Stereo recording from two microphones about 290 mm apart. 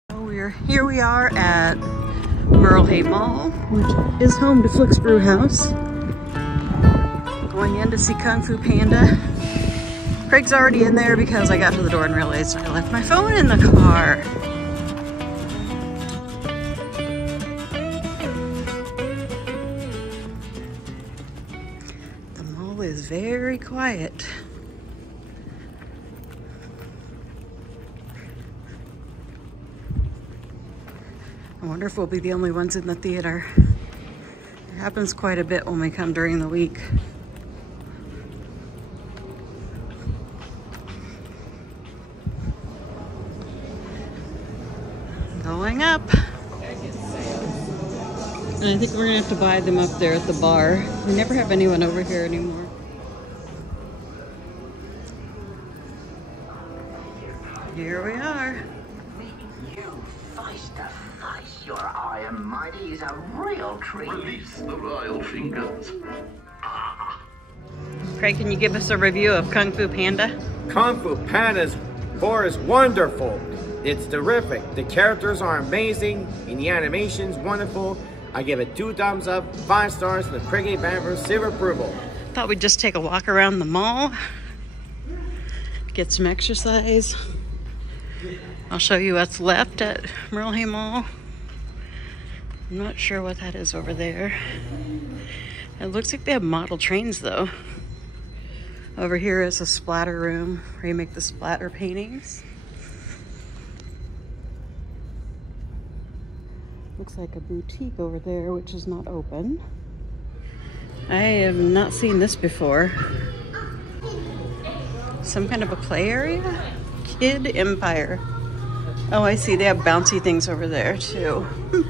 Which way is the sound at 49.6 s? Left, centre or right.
Centre.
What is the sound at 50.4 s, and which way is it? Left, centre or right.
Speech, left.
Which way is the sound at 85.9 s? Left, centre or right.
Centre.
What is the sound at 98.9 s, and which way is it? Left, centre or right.
Speech, centre.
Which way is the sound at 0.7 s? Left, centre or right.
Centre.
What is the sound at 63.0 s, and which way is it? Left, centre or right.
Speech, centre.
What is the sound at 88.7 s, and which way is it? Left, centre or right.
Speech, centre.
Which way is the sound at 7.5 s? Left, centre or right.
Centre.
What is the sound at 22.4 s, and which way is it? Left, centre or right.
Speech, centre.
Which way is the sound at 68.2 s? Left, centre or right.
Centre.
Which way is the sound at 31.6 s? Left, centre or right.
Centre.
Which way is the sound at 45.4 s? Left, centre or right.
Centre.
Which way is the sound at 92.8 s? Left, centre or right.
Centre.